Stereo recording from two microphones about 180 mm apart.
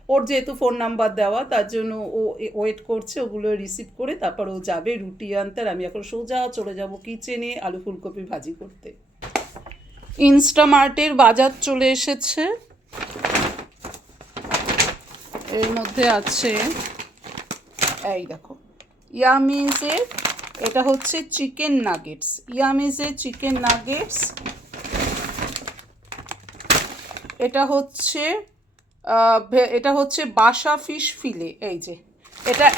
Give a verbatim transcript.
ওর যেহেতু phone number দেওয়া তার জন্য ও ওয়েট করছে, ওগুলো রিসিভ করে তারপর ও যাবে রুটি আনতে, আর আমি এখন সোজা চলে যাব কিচেনে আলু ফুলকপি ভাজি করতে। ইনস্টামার্টের বাজার চলে এসেছে, এর মধ্যে আছে এই দেখো ইয়ামিজের, এটা হচ্ছে চিকেন নাগেটস, ইয়ামিজের চিকেন নাগেটস, এটা হচ্ছে এটা হচ্ছে বাসা ফিশ ফিলে, এই যে এটা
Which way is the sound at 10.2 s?
5° right (ahead or behind).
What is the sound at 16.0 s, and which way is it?
Speech, 5° right (ahead or behind).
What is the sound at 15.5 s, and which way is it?
Speech, 20° right (ahead or behind).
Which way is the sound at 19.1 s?
5° right (ahead or behind).